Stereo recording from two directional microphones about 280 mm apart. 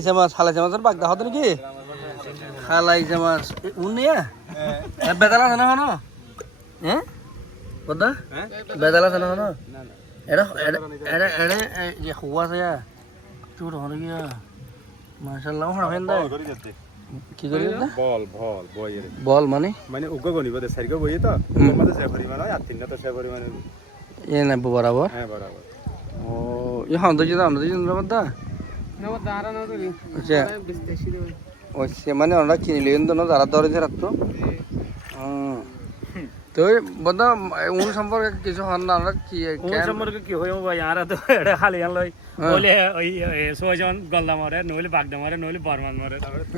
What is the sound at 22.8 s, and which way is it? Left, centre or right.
Speech, centre.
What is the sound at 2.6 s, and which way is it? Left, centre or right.
Speech, centre.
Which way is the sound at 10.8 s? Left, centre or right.
Centre.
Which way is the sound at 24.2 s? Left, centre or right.
Centre.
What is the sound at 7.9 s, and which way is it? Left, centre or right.
Speech, centre.